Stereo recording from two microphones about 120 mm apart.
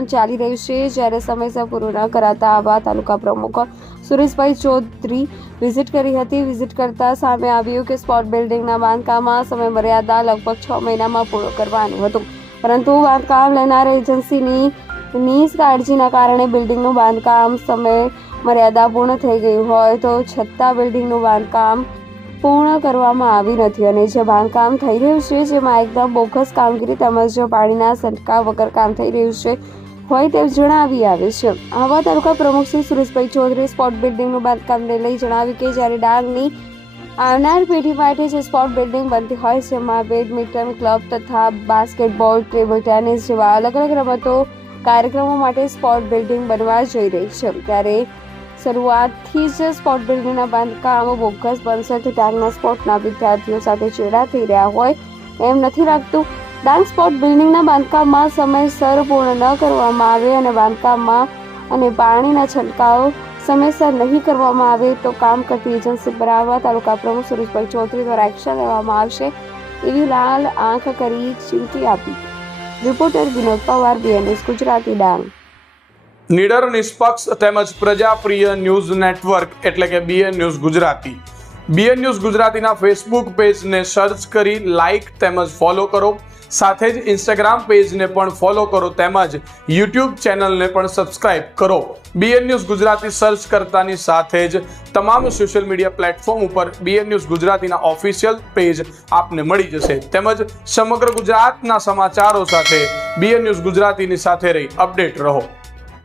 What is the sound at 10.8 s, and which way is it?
A woman's voice, 30° left (ahead or behind).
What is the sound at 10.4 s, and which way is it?
Speech, 15° left (ahead or behind).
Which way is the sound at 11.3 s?
15° left (ahead or behind).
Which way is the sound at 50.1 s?
30° left (ahead or behind).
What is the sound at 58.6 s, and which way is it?
Speech, 30° left (ahead or behind).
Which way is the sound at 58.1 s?
15° left (ahead or behind).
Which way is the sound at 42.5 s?
30° left (ahead or behind).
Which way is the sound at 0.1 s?
25° left (ahead or behind).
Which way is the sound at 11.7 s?
35° left (ahead or behind).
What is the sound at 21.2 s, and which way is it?
Speech, 30° left (ahead or behind).